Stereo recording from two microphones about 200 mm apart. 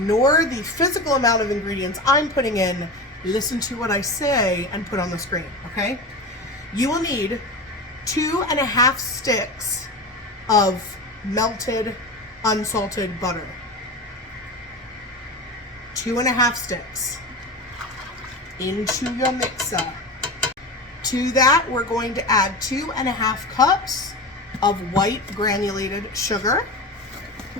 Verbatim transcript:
nor the physical amount of ingredients I'm putting in. Listen to what I say and put on the screen, okay? You will need two and a half sticks of melted, unsalted butter. Two and a half sticks into your mixer. To that, we're going to add two and a half cups of white granulated sugar.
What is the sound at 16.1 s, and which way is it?
A woman's voice, 15° left (ahead or behind).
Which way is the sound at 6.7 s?
15° left (ahead or behind).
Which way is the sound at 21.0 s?
15° left (ahead or behind).